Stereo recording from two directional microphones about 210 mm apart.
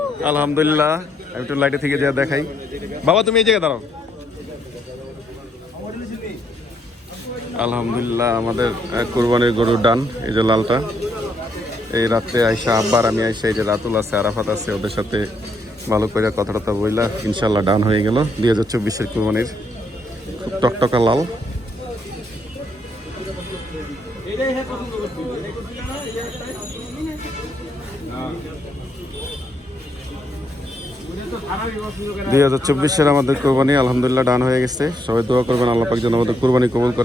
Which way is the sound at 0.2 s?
10° right (ahead or behind).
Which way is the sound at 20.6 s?
20° right (ahead or behind).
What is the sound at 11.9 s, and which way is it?
Speech, 15° right (ahead or behind).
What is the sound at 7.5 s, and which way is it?
Speech, 5° right (ahead or behind).